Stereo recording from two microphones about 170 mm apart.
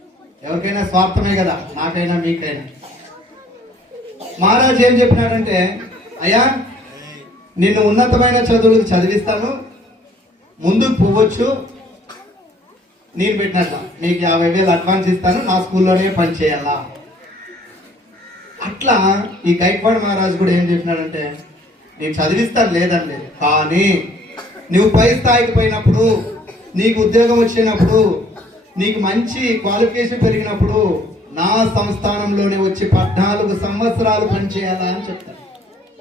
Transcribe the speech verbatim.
ఎవరికైనా స్వార్థమే కదా, నాకైనా మీకైనా. మహారాజు ఏం చెప్పినాడంటే, అయ్యా నిన్ను ఉన్నతమైన చదువులకు చదివిస్తాను, ముందుకు పోవచ్చు, నేను పెట్టినట్ల నీకు యాభై వేలు అడ్వాన్స్ ఇస్తాను, నా స్కూల్లోనే పని చేయాలా. అట్లా ఈ గైక్వాడ్ మహారాజు కూడా ఏం చెప్పినాడంటే, నేను చదివిస్తాను లేదండి, కానీ నువ్వు పై స్థాయికి పోయినప్పుడు, నీకు ఉద్యోగం వచ్చినప్పుడు, నీకు మంచి క్వాలిఫికేషన్ పెరిగినప్పుడు నా సంస్థానంలోనే వచ్చి పద్నాలుగు సంవత్సరాలు పనిచేయాలా అని చెప్తాను.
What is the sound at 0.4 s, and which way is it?
Speech, 50° right (ahead or behind).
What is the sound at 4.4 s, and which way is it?
A man's voice, 50° right (ahead or behind).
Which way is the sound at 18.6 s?
50° right (ahead or behind).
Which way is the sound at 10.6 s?
50° right (ahead or behind).